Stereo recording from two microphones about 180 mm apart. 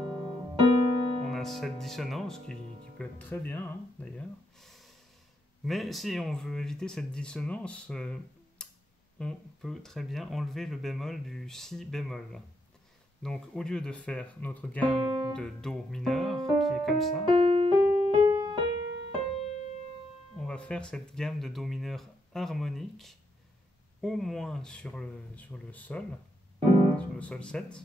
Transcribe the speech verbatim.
On a cette dissonance qui, qui peut être très bien, hein, d'ailleurs. Mais si on veut éviter cette dissonance, euh, on peut très bien enlever le bémol du si bémol. Donc au lieu de faire notre gamme de Do mineur, qui est comme ça, on va faire cette gamme de Do mineur harmonique, au moins sur le, sur le Sol, sur le Sol sept.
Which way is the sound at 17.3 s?
35° right (ahead or behind).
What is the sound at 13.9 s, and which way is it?
Speech, 5° left (ahead or behind).